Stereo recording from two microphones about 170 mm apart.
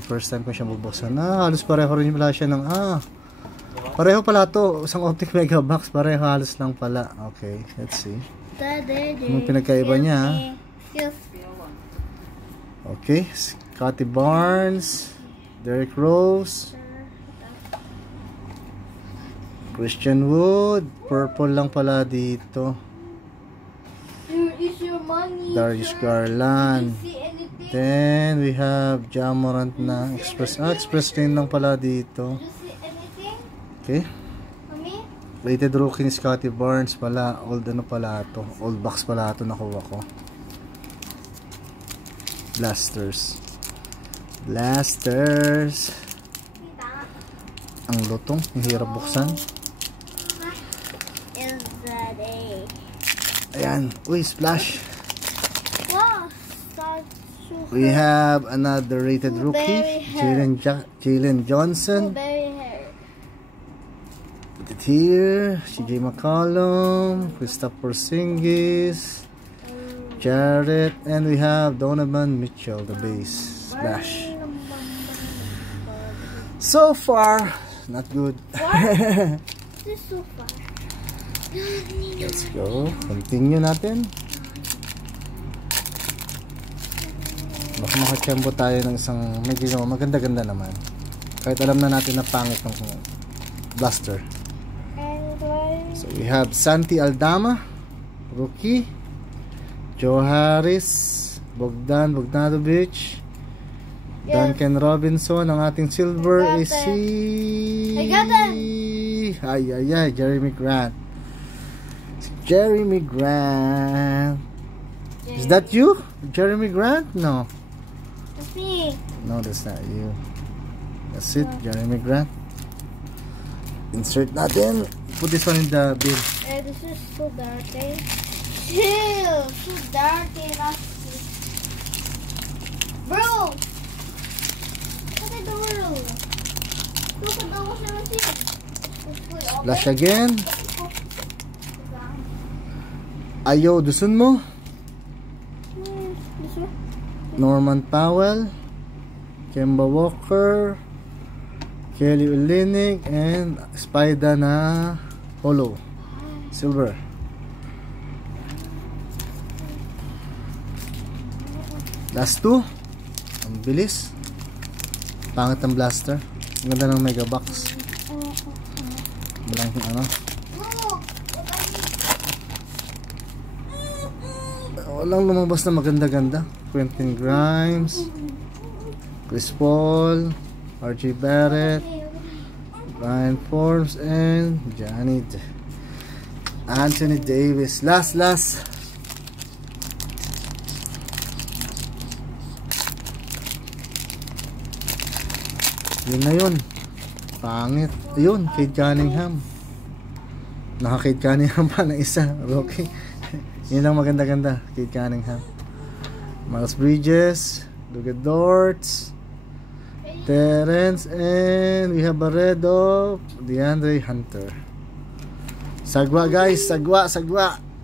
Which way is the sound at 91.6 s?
5° right (ahead or behind).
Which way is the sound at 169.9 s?
5° right (ahead or behind).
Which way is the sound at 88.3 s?
15° right (ahead or behind).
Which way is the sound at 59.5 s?
40° left (ahead or behind).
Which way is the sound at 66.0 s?
10° right (ahead or behind).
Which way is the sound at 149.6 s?
10° right (ahead or behind).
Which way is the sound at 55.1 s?
10° right (ahead or behind).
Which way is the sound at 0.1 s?
10° right (ahead or behind).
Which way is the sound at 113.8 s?
30° right (ahead or behind).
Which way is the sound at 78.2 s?
15° right (ahead or behind).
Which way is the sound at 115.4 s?
15° right (ahead or behind).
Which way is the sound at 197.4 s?
Centre (ahead or behind).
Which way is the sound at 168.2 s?
Centre (ahead or behind).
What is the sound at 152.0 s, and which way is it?
Speech, 10° right (ahead or behind).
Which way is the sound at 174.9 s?
5° right (ahead or behind).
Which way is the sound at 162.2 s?
10° right (ahead or behind).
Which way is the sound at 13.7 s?
10° right (ahead or behind).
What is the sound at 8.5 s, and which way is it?
Speech, 60° left (ahead or behind).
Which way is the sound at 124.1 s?
20° right (ahead or behind).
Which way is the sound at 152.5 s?
10° right (ahead or behind).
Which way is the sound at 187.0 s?
20° right (ahead or behind).